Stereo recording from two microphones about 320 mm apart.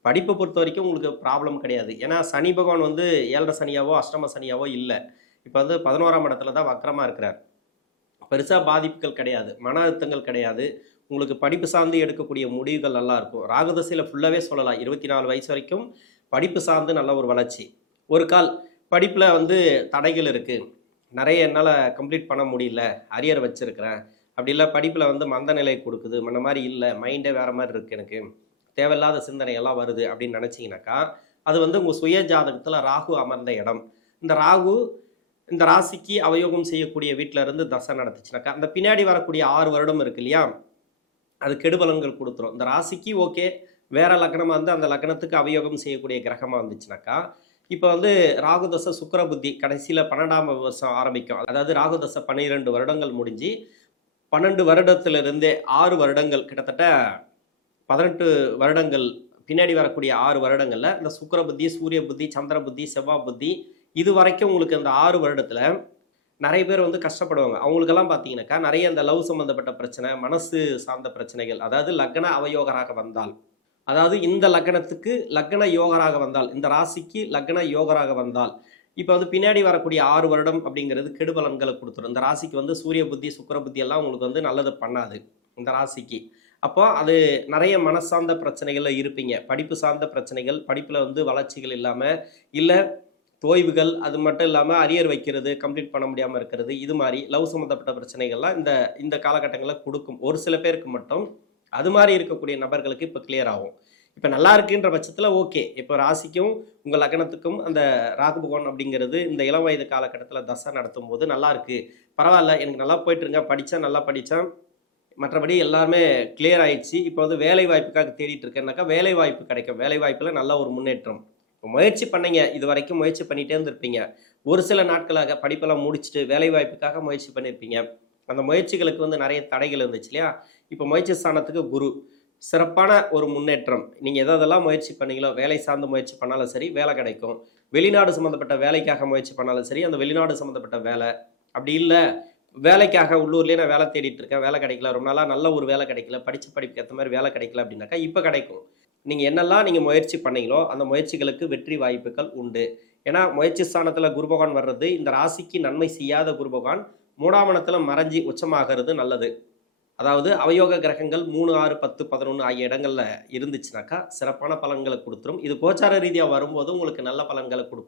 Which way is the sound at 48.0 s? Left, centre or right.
Left.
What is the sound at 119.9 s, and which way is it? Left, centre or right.
Speech, left.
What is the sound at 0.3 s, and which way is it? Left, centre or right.
Speech, left.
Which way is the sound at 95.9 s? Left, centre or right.
Left.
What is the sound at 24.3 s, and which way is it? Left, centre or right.
Speech, left.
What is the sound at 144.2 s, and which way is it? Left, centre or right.
A man's voice, left.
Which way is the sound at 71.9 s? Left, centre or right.
Left.